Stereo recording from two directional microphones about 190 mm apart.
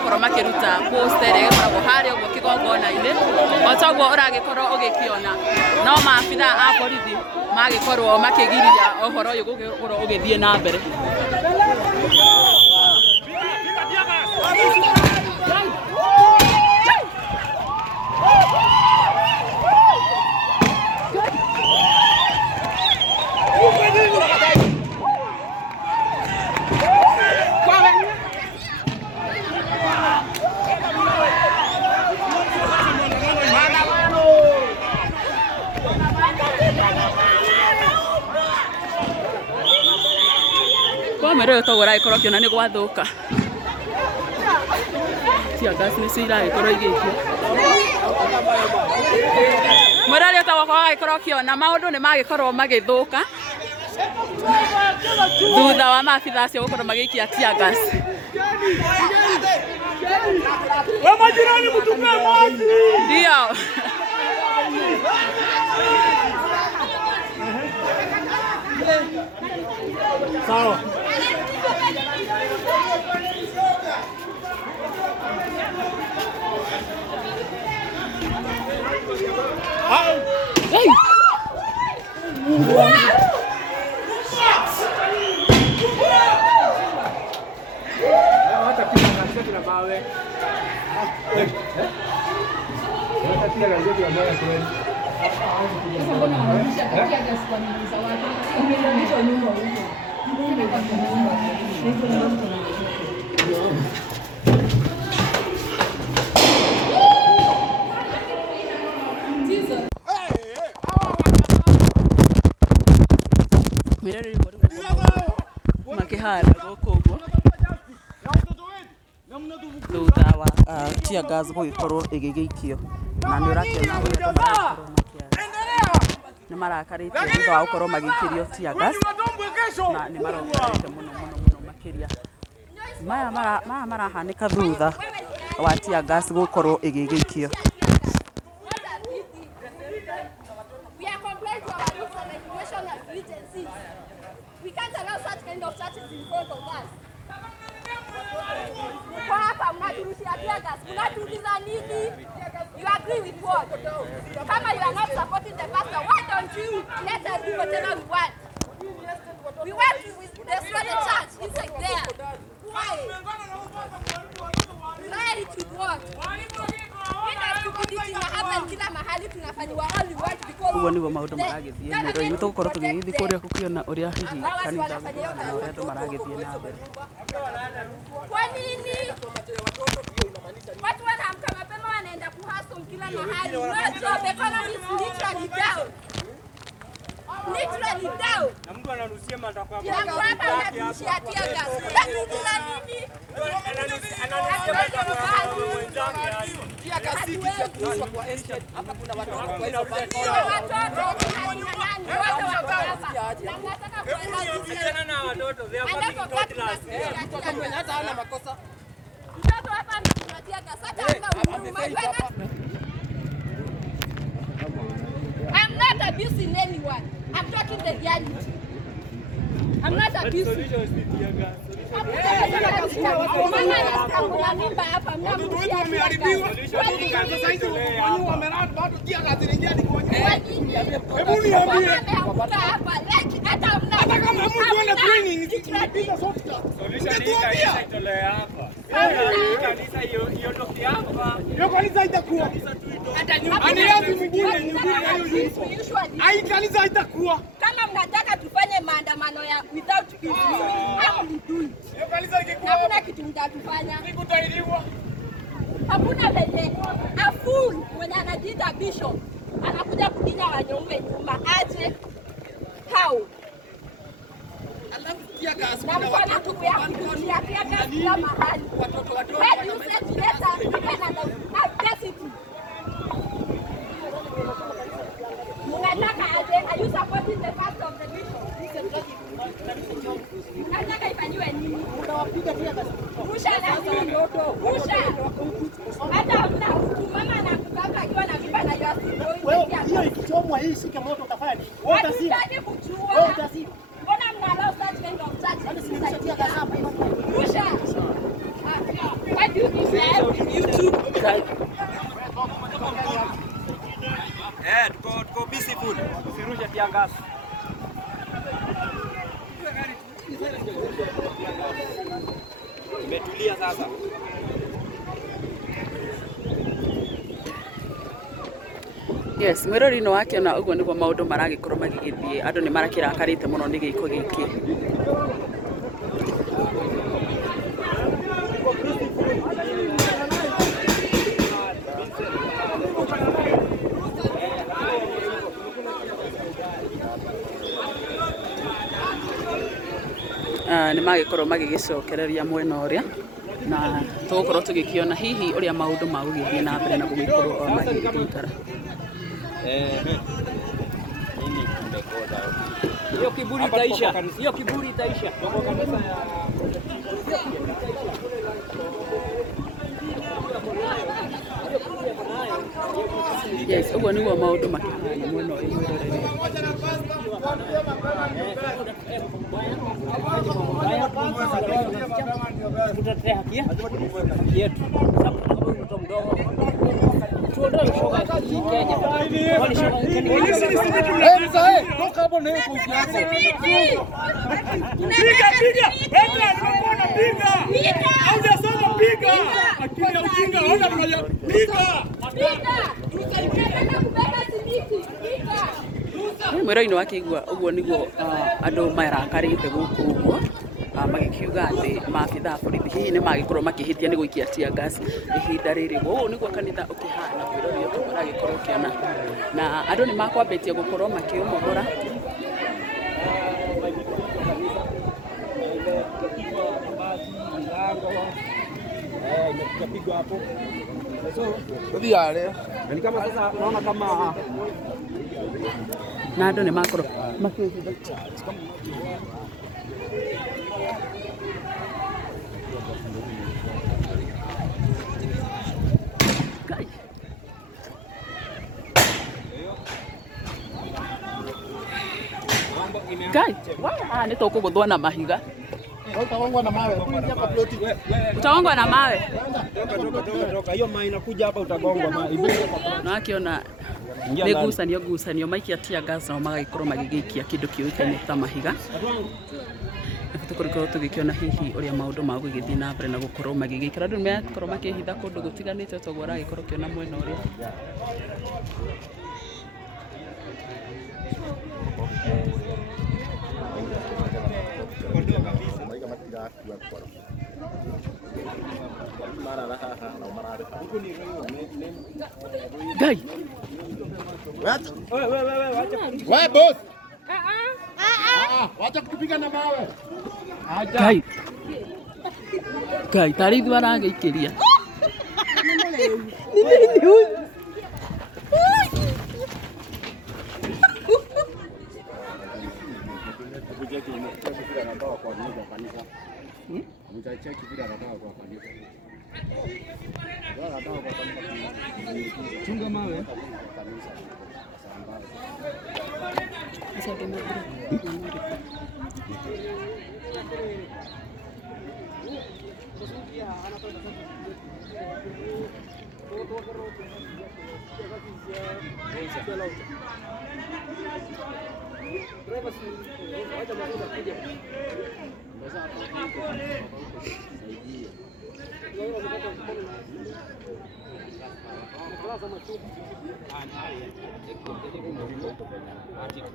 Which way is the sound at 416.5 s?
35° right (ahead or behind).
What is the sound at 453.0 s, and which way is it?
Speech, centre (ahead or behind).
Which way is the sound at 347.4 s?
55° left (ahead or behind).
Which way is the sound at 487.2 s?
55° right (ahead or behind).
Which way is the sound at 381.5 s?
25° left (ahead or behind).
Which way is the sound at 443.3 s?
5° left (ahead or behind).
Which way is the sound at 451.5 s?
30° left (ahead or behind).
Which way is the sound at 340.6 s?
10° left (ahead or behind).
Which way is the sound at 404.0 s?
5° left (ahead or behind).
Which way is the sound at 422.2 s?
Centre (ahead or behind).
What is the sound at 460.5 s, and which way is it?
Speech, 15° left (ahead or behind).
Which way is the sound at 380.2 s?
55° left (ahead or behind).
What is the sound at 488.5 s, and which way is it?
Speech, 60° left (ahead or behind).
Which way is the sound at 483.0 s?
5° right (ahead or behind).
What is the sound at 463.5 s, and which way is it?
Speech, 5° right (ahead or behind).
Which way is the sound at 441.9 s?
70° left (ahead or behind).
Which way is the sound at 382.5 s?
70° left (ahead or behind).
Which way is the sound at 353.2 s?
25° left (ahead or behind).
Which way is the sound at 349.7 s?
60° left (ahead or behind).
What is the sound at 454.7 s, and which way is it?
Speech, 5° left (ahead or behind).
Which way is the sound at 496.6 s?
65° left (ahead or behind).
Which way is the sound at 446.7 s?
50° left (ahead or behind).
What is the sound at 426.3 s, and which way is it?
Speech, 10° left (ahead or behind).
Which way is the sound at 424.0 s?
15° right (ahead or behind).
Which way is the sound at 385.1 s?
70° left (ahead or behind).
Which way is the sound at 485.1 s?
50° left (ahead or behind).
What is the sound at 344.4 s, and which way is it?
Speech, 5° right (ahead or behind).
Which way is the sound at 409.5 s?
5° right (ahead or behind).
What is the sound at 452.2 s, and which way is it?
Speech, 25° left (ahead or behind).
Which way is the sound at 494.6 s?
50° left (ahead or behind).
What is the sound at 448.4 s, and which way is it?
Speech, centre (ahead or behind).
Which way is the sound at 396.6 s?
5° left (ahead or behind).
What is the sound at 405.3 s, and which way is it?
Speech, 10° left (ahead or behind).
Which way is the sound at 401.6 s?
Centre (ahead or behind).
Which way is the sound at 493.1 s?
30° left (ahead or behind).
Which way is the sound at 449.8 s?
35° left (ahead or behind).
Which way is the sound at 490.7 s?
Centre (ahead or behind).